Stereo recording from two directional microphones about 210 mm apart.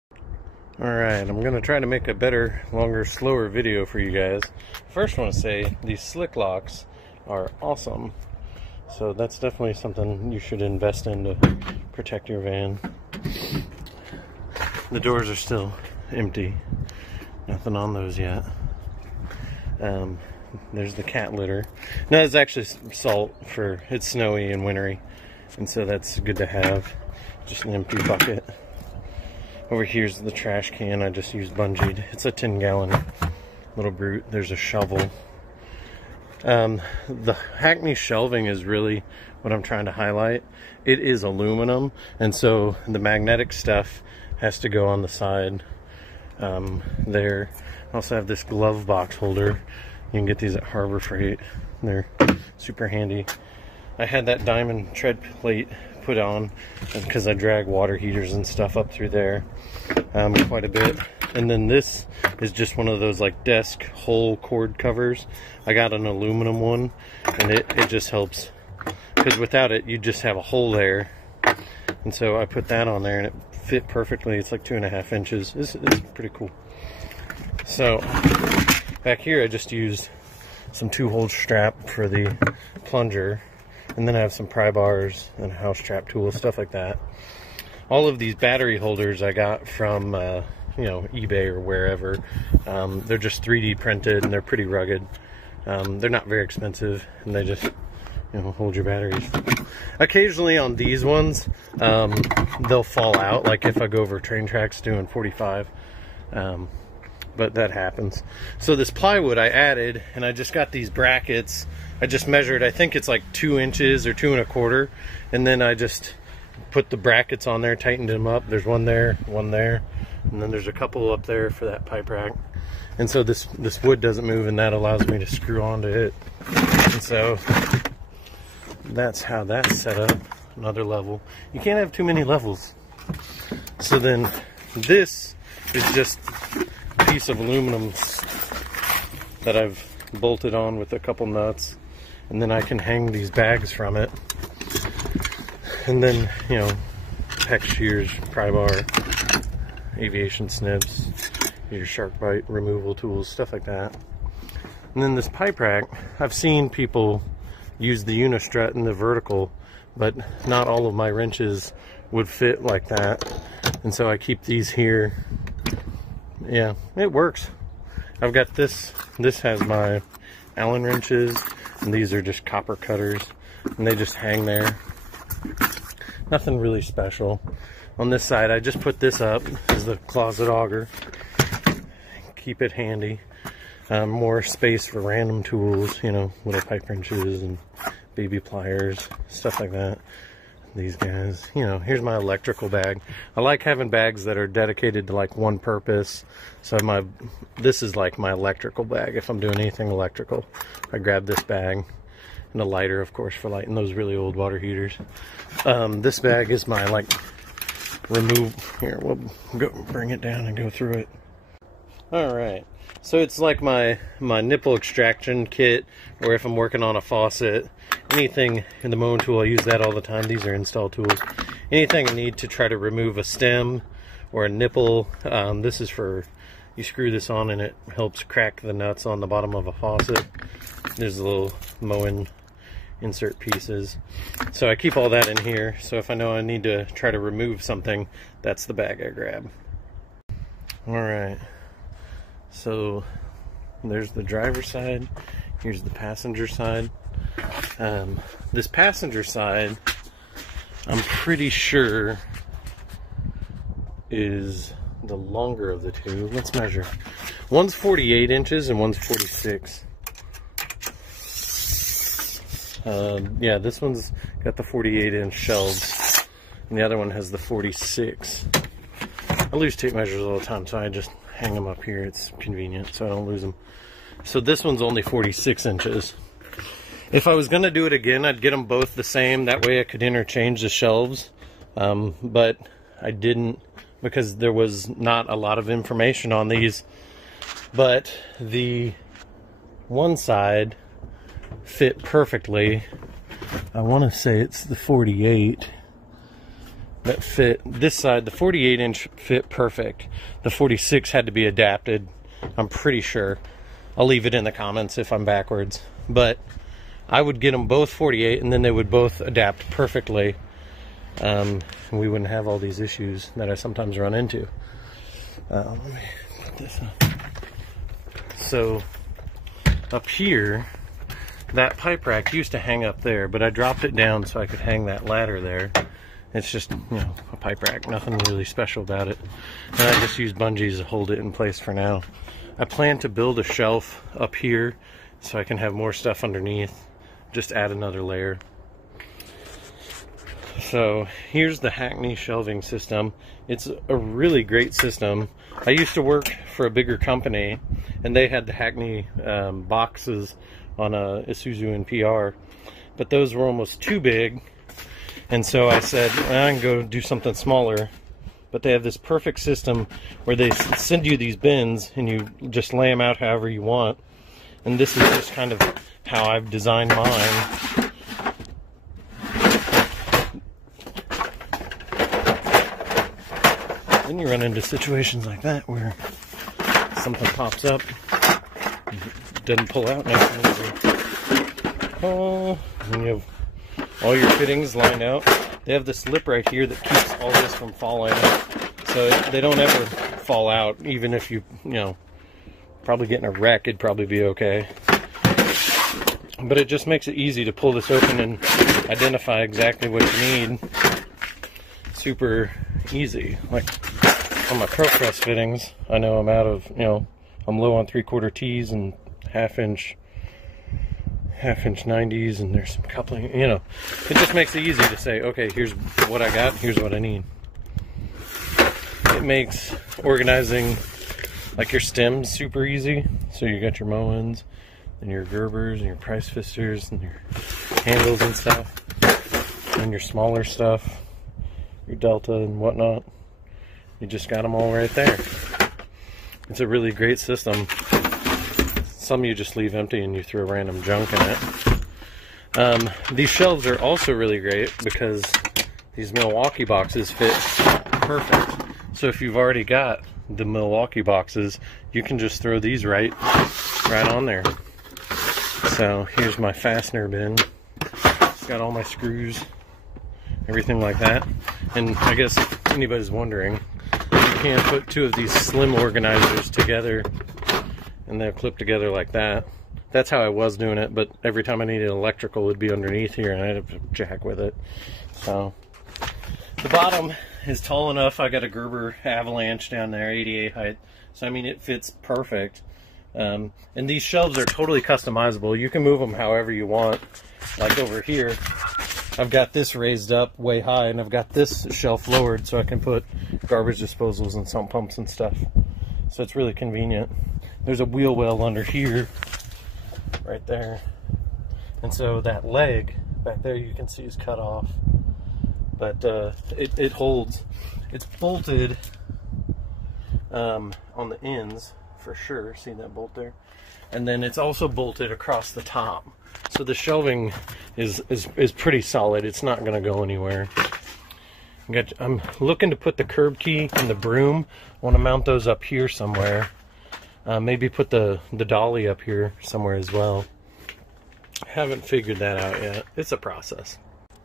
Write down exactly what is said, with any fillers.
Alright, I'm going to try to make a better, longer, slower video for you guys. First I want to say, these slick locks are awesome. So that's definitely something you should invest in to protect your van. The doors are still empty. Nothing on those yet. Um, there's the cat litter. No, it's actually salt for, it's snowy and wintry. And so that's good to have. Just an empty bucket. Over here's the trash can I just used bungeed. It's a ten gallon little brute. There's a shovel. Um, the Hackney shelving is really what I'm trying to highlight. It is aluminum, and so the magnetic stuff has to go on the side um, there. I also have this glove box holder. You can get these at Harbor Freight. They're super handy. I had that diamond tread plate put on because I drag water heaters and stuff up through there um, quite a bit. And then this is just one of those like desk hole cord covers. I got an aluminum one, and it, it just helps, because without it you just have a hole there. And so I put that on there and it fit perfectly. It's like two and a half inches. It's, it's pretty cool. So back here I just used some two-hole strap for the plunger, and then I have some pry bars and a house trap tool, stuff like that. All of these battery holders I got from uh, you know, eBay or wherever. Um, they're just three D printed and they're pretty rugged. Um, they're not very expensive, and they just, you know, hold your batteries. Occasionally on these ones, um, they'll fall out, like if I go over train tracks doing forty-five. Um, but that happens. So this plywood I added, and I just got these brackets. I just measured, I think it's like two inches or two and a quarter, and then I just put the brackets on there, tightened them up. There's one there, one there, and then there's a couple up there for that pipe rack. And so this this wood doesn't move, and that allows me to screw onto it. And so that's how that's set up. Another level. You can't have too many levels. So then this is just a piece of aluminum that I've bolted on with a couple nuts, and then I can hang these bags from it. And then, you know, hex shears, pry bar, aviation snibs, your shark bite removal tools, stuff like that. And then this pipe rack, I've seen people use the unistrut and the vertical, but not all of my wrenches would fit like that. And so I keep these here. Yeah, it works. I've got this, this has my Allen wrenches, and these are just copper cutters, and they just hang there. Nothing really special. On this side, I just put this up as the closet auger. Keep it handy. Um, more space for random tools, you know, little pipe wrenches and baby pliers, stuff like that. These guys, you know, here's my electrical bag. I like having bags that are dedicated to like one purpose. So my, this is like my electrical bag. If I'm doing anything electrical, I grab this bag. And a lighter, of course, for lighting those really old water heaters. Um, this bag is my, like, remove. Here, we'll go bring it down and go through it. Alright, so it's like my, my nipple extraction kit, or if I'm working on a faucet, anything in the mowing tool, I use that all the time. These are install tools. Anything I need to try to remove a stem or a nipple, um, this is for, you screw this on and it helps crack the nuts on the bottom of a faucet. There's a little mowing insert pieces. So I keep all that in here, so if I know I need to try to remove something, that's the bag I grab. Alright, so there's the driver's side, here's the passenger side. Um, this passenger side, I'm pretty sure is the longer of the two. Let's measure. One's forty-eight inches and one's forty-six. Um, yeah, this one's got the forty-eight inch shelves, and the other one has the forty-six. I lose tape measures all the time, so I just hang them up here. It's convenient, so I don't lose them. So this one's only forty-six inches. If I was going to do it again, I'd get them both the same. That way I could interchange the shelves. Um, but I didn't, because there was not a lot of information on these. But the one side fit perfectly. I want to say it's the forty-eight that fit this side. The forty-eight inch fit perfect. The forty-six had to be adapted, I'm pretty sure. I'll leave it in the comments if I'm backwards. But I would get them both forty-eight, and then they would both adapt perfectly. Um, and we wouldn't have all these issues that I sometimes run into. Uh, let me put this up. So up here, that pipe rack used to hang up there, but I dropped it down so I could hang that ladder there. It's just, you know, a pipe rack, nothing really special about it. And I just use bungees to hold it in place for now. I plan to build a shelf up here so I can have more stuff underneath. Just add another layer. So here's the Hackney shelving system. It's a really great system. I used to work for a bigger company, and they had the Hackney um, boxes on a Isuzu N P R, but those were almost too big, and so I said I can go do something smaller. But they have this perfect system where they send you these bins and you just lay them out however you want, and this is just kind of how I've designed mine. Then you run into situations like that where something pops up, doesn't pull out nice and easy. Oh, and you have all your fittings lined out. They have this lip right here that keeps all this from falling, so it, they don't ever fall out. Even if you, you know, probably getting a wreck, it'd probably be okay. But it just makes it easy to pull this open and identify exactly what you need. Super easy. Like on my ProPress fittings, I know I'm out of, you know, I'm low on three-quarter T's and half-inch, half-inch nineties, and there's some coupling. You know, it just makes it easy to say, okay, here's what I got, here's what I need. It makes organizing like your stems super easy. So you got your Moens and your Gerbers and your Price Fisters and your handles and stuff, and your smaller stuff, your Delta and whatnot. You just got them all right there. It's a really great system. Some you just leave empty and you throw random junk in it. Um, these shelves are also really great because these Milwaukee boxes fit perfect. So if you've already got the Milwaukee boxes, you can just throw these right, right on there. So here's my fastener bin. It's got all my screws, everything like that. And I guess if anybody's wondering, you can put two of these slim organizers together and they'll clip together like that. That's how I was doing it, but every time I needed electrical, it would be underneath here and I'd have to jack with it. So the bottom is tall enough. I got a Gerber Avalanche down there, eighty-eight height. So I mean, it fits perfect. Um, and these shelves are totally customizable. You can move them however you want. Like over here, I've got this raised up way high, and I've got this shelf lowered so I can put garbage disposals and sump pumps and stuff. So it's really convenient. There's a wheel well under here, right there. And so that leg back there you can see is cut off. But uh, it, it holds. It's bolted um, on the ends for sure. See that bolt there? And then it's also bolted across the top. So the shelving is, is, is pretty solid. It's not going to go anywhere. Got, I'm looking to put the curb key and the broom. I want to mount those up here somewhere. Uh, maybe put the, the dolly up here somewhere as well. I haven't figured that out yet. It's a process.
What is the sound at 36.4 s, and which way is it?
Speech, 10° left (ahead or behind).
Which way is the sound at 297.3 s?
10° right (ahead or behind).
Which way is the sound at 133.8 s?
15° left (ahead or behind).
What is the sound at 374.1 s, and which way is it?
Speech, 5° left (ahead or behind).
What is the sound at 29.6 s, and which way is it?
Speech, 5° left (ahead or behind).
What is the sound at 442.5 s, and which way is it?
Speech, centre (ahead or behind).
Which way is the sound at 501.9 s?
25° left (ahead or behind).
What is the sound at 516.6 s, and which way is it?
Speech, centre (ahead or behind).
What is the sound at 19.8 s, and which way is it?
Speech, 5° left (ahead or behind).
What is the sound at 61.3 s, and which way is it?
Speech, 10° left (ahead or behind).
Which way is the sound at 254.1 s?
5° left (ahead or behind).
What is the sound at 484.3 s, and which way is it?
Speech, centre (ahead or behind).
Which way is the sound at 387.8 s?
5° right (ahead or behind).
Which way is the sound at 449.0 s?
Centre (ahead or behind).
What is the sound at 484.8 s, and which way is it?
Speech, 15° left (ahead or behind).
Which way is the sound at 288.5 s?
10° right (ahead or behind).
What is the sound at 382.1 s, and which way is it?
Speech, 5° right (ahead or behind).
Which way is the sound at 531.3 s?
Centre (ahead or behind).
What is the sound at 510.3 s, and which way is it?
Speech, 25° left (ahead or behind).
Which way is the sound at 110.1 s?
5° right (ahead or behind).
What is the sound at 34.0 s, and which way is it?
Speech, 5° left (ahead or behind).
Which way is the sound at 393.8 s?
Centre (ahead or behind).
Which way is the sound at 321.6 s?
5° left (ahead or behind).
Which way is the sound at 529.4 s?
15° right (ahead or behind).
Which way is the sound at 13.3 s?
20° left (ahead or behind).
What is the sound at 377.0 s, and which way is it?
Speech, 20° left (ahead or behind).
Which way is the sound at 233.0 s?
5° left (ahead or behind).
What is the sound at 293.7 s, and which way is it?
Speech, 20° left (ahead or behind).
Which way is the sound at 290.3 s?
Centre (ahead or behind).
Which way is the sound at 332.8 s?
10° left (ahead or behind).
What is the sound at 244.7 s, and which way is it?
Speech, 5° right (ahead or behind).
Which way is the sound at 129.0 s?
15° left (ahead or behind).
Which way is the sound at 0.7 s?
5° left (ahead or behind).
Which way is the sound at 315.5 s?
60° left (ahead or behind).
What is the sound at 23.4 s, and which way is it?
Speech, 5° left (ahead or behind).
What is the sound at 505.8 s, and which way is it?
Speech, 25° left (ahead or behind).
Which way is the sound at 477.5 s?
Centre (ahead or behind).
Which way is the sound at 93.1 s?
5° left (ahead or behind).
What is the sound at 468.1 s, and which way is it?
Speech, 5° left (ahead or behind).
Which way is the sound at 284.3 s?
10° left (ahead or behind).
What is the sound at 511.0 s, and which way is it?
Speech, 20° left (ahead or behind).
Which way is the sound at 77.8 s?
10° left (ahead or behind).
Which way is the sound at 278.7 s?
5° left (ahead or behind).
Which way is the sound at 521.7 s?
5° right (ahead or behind).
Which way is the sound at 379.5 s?
5° right (ahead or behind).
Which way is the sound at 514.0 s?
30° left (ahead or behind).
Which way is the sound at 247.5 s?
15° right (ahead or behind).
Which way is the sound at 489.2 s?
15° right (ahead or behind).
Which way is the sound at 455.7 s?
15° left (ahead or behind).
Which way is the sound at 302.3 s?
10° left (ahead or behind).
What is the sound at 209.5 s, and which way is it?
Speech, centre (ahead or behind).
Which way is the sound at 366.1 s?
Centre (ahead or behind).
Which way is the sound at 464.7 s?
15° left (ahead or behind).